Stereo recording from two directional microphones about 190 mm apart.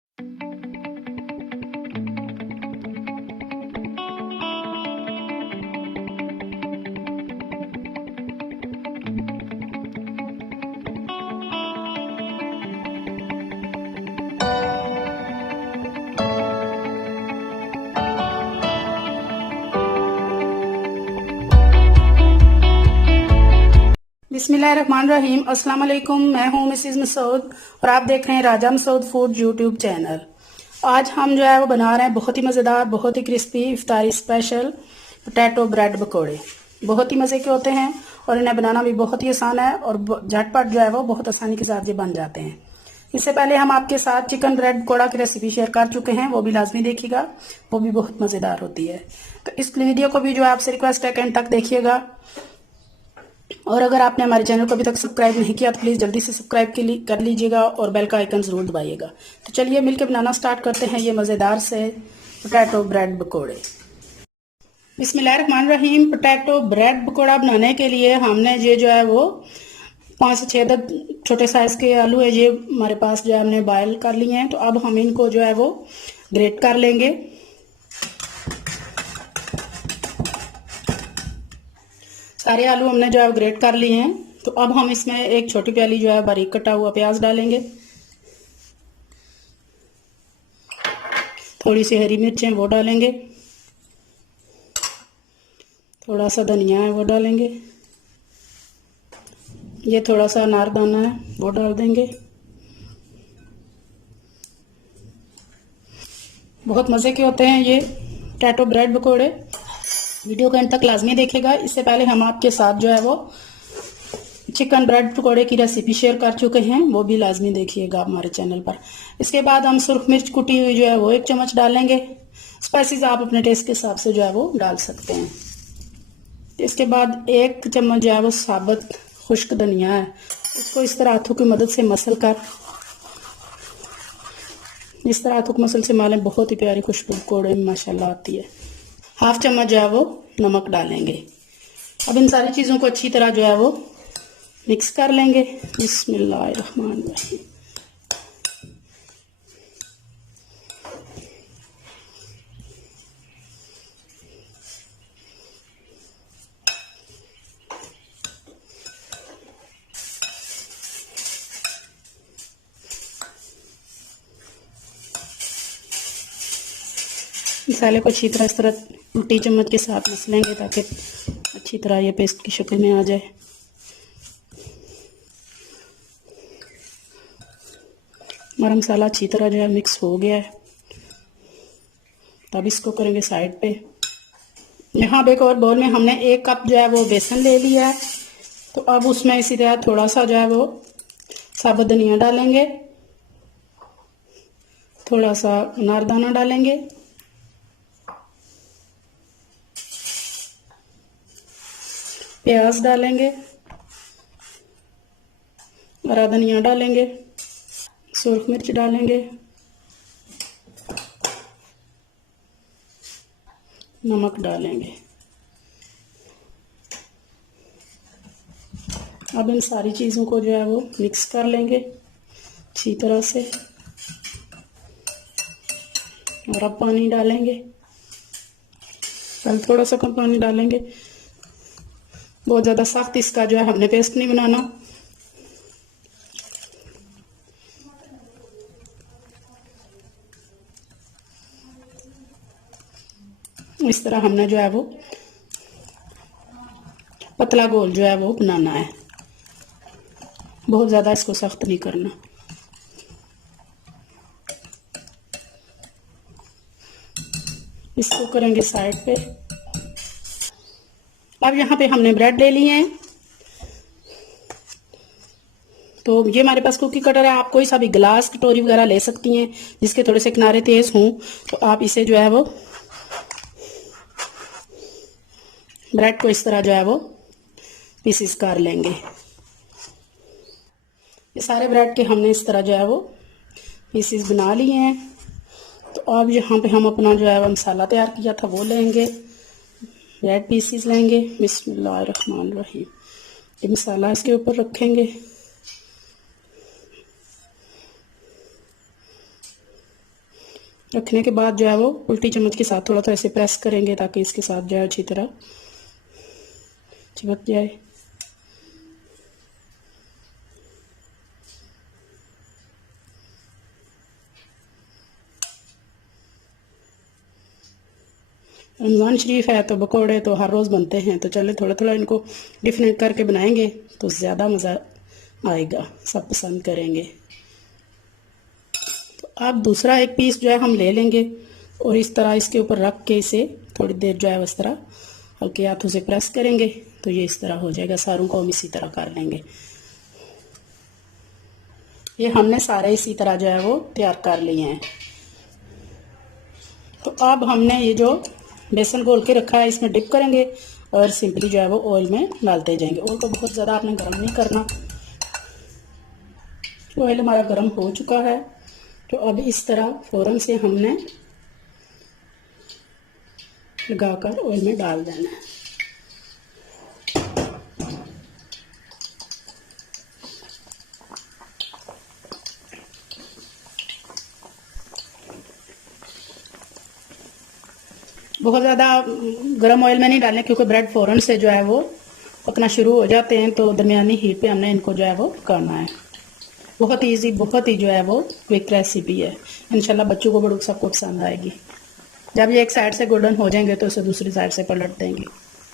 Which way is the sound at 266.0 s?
45° left (ahead or behind).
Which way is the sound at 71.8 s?
45° left (ahead or behind).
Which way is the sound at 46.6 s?
10° right (ahead or behind).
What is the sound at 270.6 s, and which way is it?
A woman's voice, 60° left (ahead or behind).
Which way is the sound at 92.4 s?
45° left (ahead or behind).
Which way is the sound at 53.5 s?
5° right (ahead or behind).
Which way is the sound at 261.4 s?
45° left (ahead or behind).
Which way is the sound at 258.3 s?
45° left (ahead or behind).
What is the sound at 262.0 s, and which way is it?
Speech, 45° left (ahead or behind).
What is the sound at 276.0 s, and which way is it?
Speech, 45° left (ahead or behind).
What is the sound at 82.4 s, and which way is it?
Speech, 45° left (ahead or behind).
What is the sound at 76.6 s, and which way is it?
Speech, 45° left (ahead or behind).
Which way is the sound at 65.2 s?
45° left (ahead or behind).